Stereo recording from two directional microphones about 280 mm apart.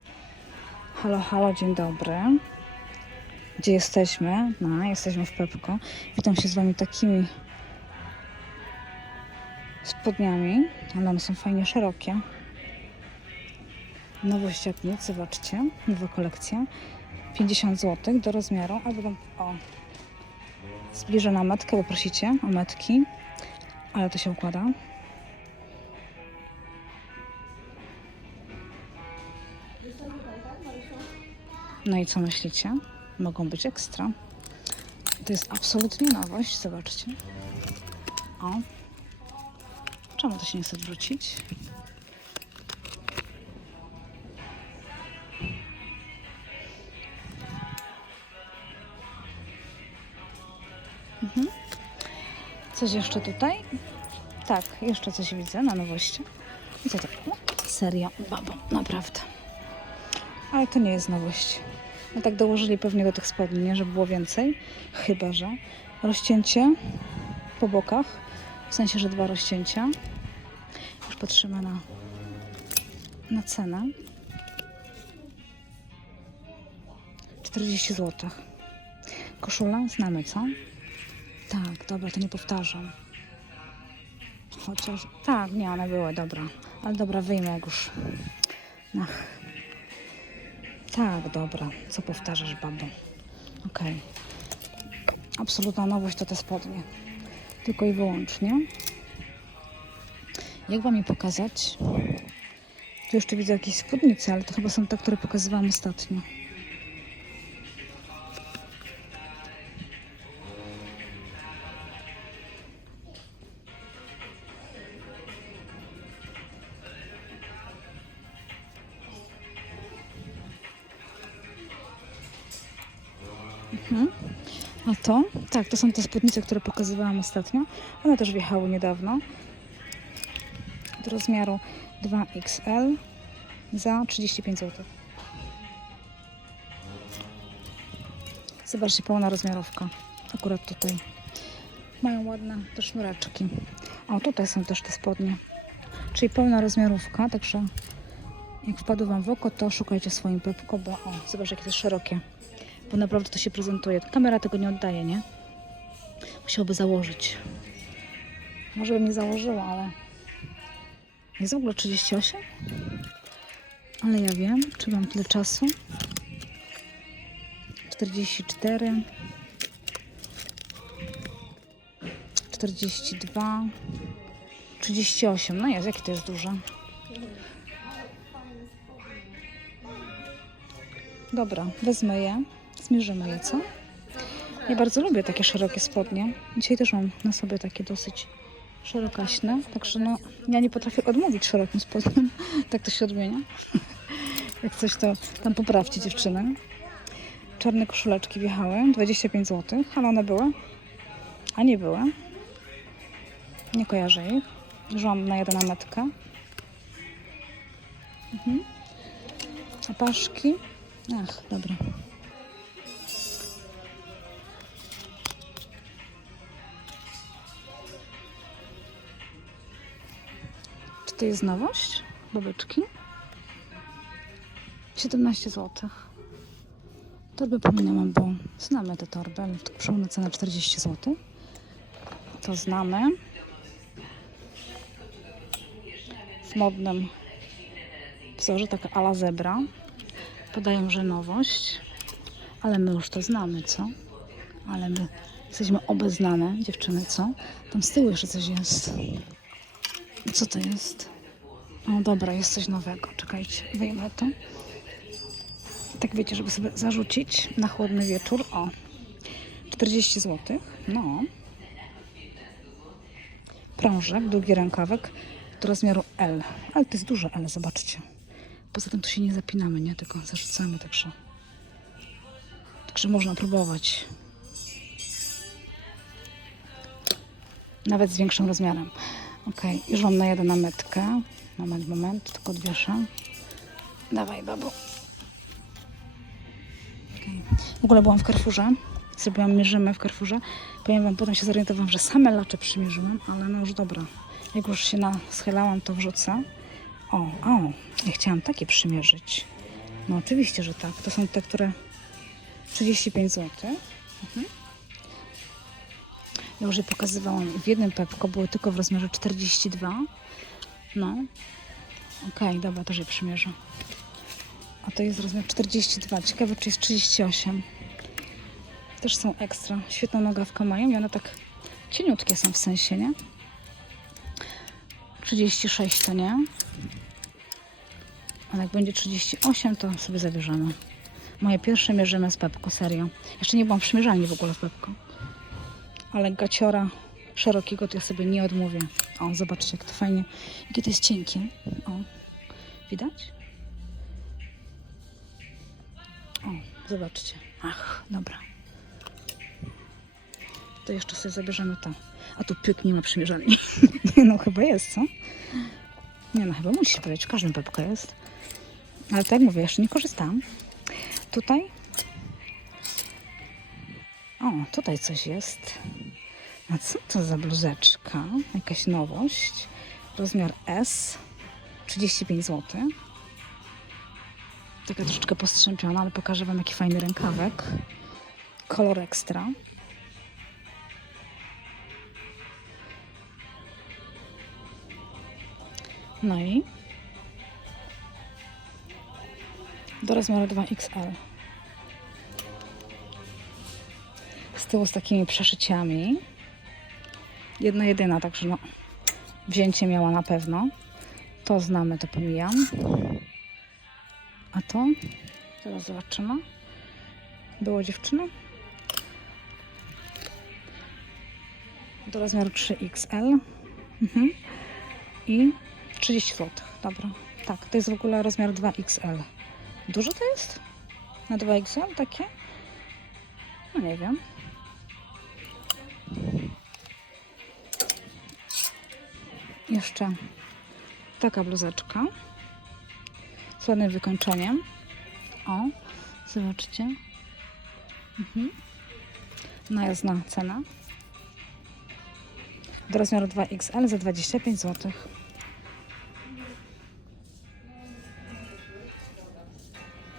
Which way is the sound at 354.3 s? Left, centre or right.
Right.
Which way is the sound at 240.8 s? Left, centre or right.
Right.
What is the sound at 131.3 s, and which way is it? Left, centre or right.
Speech, centre.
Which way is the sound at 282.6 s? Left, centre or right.
Centre.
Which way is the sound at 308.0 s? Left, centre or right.
Centre.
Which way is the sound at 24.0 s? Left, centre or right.
Centre.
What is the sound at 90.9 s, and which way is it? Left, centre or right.
Speech, centre.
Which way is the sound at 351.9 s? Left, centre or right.
Right.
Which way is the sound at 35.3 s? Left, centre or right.
Centre.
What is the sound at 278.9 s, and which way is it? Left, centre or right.
Speech, centre.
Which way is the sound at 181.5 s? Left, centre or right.
Centre.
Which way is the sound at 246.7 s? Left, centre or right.
Centre.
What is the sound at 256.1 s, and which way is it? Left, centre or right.
Speech, centre.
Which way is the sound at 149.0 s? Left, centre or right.
Centre.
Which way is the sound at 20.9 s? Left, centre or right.
Centre.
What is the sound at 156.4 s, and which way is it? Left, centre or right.
Speech, centre.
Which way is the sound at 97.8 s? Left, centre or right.
Centre.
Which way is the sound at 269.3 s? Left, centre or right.
Right.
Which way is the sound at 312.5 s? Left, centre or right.
Centre.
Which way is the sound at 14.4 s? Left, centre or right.
Centre.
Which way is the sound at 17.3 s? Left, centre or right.
Centre.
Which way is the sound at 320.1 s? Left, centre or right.
Right.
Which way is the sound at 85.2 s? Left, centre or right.
Centre.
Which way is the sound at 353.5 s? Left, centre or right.
Centre.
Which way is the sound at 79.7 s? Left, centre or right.
Centre.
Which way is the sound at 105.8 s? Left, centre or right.
Right.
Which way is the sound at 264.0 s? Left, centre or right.
Centre.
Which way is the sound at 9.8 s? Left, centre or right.
Centre.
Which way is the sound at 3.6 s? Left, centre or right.
Centre.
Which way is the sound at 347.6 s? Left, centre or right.
Centre.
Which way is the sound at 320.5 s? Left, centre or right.
Right.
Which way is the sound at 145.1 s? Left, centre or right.
Right.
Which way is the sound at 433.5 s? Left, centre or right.
Centre.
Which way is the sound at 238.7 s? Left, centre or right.
Right.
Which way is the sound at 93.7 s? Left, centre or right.
Centre.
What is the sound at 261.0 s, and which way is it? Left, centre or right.
Speech, right.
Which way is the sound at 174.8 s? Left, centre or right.
Centre.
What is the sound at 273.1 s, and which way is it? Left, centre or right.
Speech, right.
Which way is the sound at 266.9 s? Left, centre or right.
Centre.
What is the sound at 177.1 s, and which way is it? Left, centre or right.
Music, centre.